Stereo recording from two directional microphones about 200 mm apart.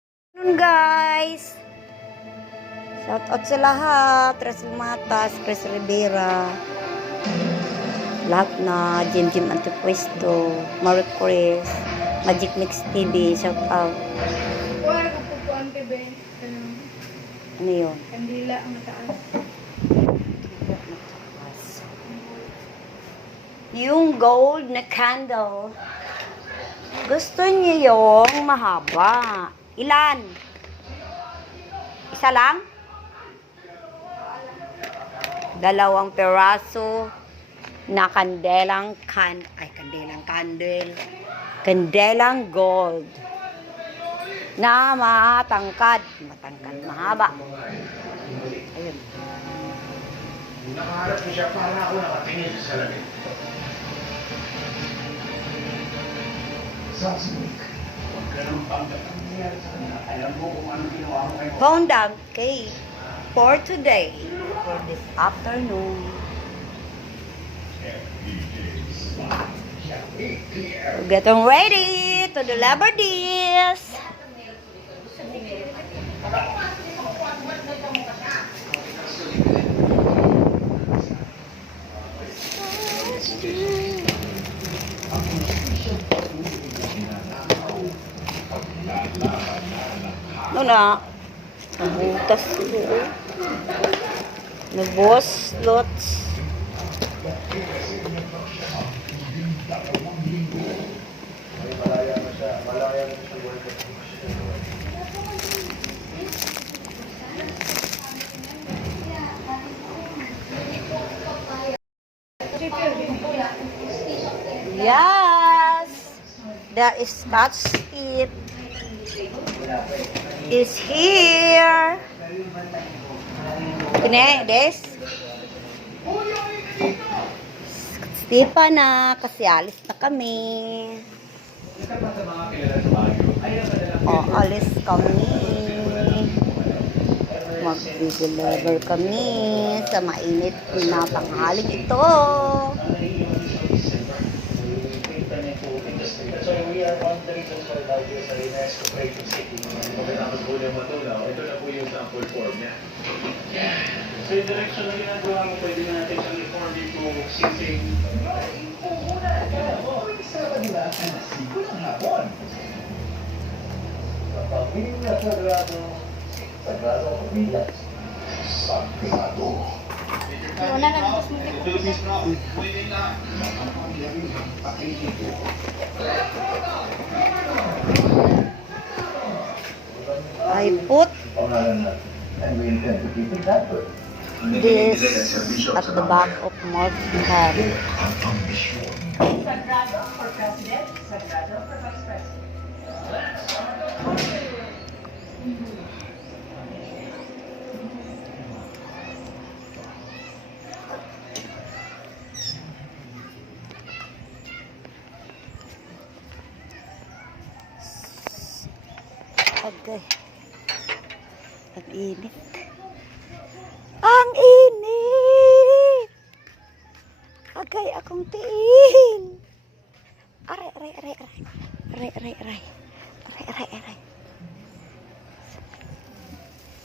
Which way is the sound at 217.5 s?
10° right (ahead or behind).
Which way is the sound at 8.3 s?
10° left (ahead or behind).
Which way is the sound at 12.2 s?
10° left (ahead or behind).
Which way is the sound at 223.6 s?
5° left (ahead or behind).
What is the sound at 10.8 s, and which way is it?
Speech, 5° left (ahead or behind).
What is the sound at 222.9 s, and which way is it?
Dog, 15° right (ahead or behind).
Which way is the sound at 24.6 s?
35° left (ahead or behind).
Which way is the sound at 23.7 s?
15° left (ahead or behind).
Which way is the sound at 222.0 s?
25° right (ahead or behind).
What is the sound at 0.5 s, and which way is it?
Child singing, 10° left (ahead or behind).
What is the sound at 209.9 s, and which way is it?
Speech, 10° right (ahead or behind).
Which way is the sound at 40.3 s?
45° left (ahead or behind).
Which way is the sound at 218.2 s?
Centre (ahead or behind).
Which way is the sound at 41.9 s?
10° left (ahead or behind).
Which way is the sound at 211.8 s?
Centre (ahead or behind).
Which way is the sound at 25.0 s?
10° left (ahead or behind).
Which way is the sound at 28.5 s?
10° left (ahead or behind).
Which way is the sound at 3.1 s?
10° left (ahead or behind).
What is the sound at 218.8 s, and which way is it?
Speech, 30° right (ahead or behind).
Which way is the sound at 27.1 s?
10° right (ahead or behind).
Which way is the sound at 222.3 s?
40° right (ahead or behind).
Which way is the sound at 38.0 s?
5° right (ahead or behind).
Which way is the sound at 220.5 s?
10° right (ahead or behind).